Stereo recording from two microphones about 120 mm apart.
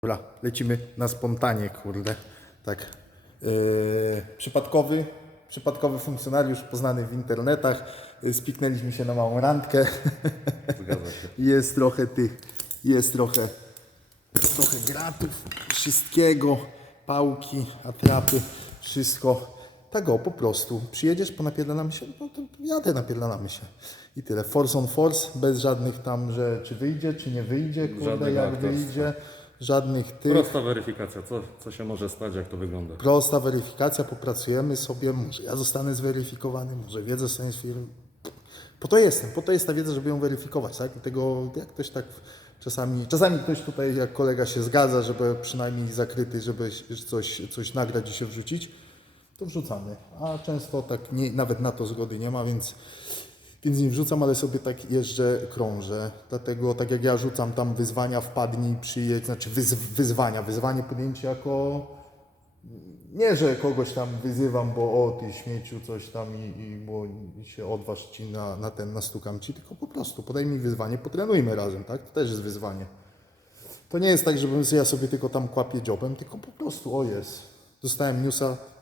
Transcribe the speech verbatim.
Dobra, lecimy na spontanie, kurde. Tak. Yy, przypadkowy, przypadkowy funkcjonariusz poznany w internetach. Yy, spiknęliśmy się na małą randkę. Zgadza się. Jest trochę tych, jest trochę, trochę gratów, wszystkiego, pałki, atrapy, wszystko. Tak o, po prostu. Przyjedziesz, ponapierdalamy się, no to jadę, napierdalamy się. I tyle. Force on force, bez żadnych tam, że czy wyjdzie, czy nie wyjdzie, kurde, jak wyjdzie. Żadnych tych. Prosta weryfikacja, co, co się może stać, jak to wygląda. Prosta weryfikacja, popracujemy sobie, może ja zostanę zweryfikowany, może wiedza zostanie zweryfikowana. Po to jestem, po to jest ta wiedza, żeby ją weryfikować, tak? Dlatego jak ktoś tak czasami, czasami ktoś tutaj, jak kolega się zgadza, żeby przynajmniej zakryty, żeby coś, coś nagrać i się wrzucić, to wrzucamy. A często tak nie, nawet na to zgody nie ma, więc Więc nie wrzucam, ale sobie tak jeżdżę, krążę. Dlatego tak jak ja rzucam tam wyzwania, wpadnij, przyjedź, znaczy wyz, wyzwania, wyzwanie podjęcie jako, nie, że kogoś tam wyzywam, bo o ty śmieciu coś tam i, i bo się odważ ci na, na ten, nastukam ci, tylko po prostu podaj mi wyzwanie, potrenujmy razem, tak? To też jest wyzwanie. To nie jest tak, żebym ja sobie tylko tam kłapię dziobem, tylko po prostu, o jest, dostałem newsa,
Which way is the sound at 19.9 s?
40° left (ahead or behind).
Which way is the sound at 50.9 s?
50° left (ahead or behind).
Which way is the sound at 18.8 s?
30° left (ahead or behind).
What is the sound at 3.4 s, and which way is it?
Speech, 55° left (ahead or behind).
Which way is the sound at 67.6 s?
20° left (ahead or behind).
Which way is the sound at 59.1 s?
30° left (ahead or behind).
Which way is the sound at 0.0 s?
15° left (ahead or behind).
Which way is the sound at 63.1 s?
25° left (ahead or behind).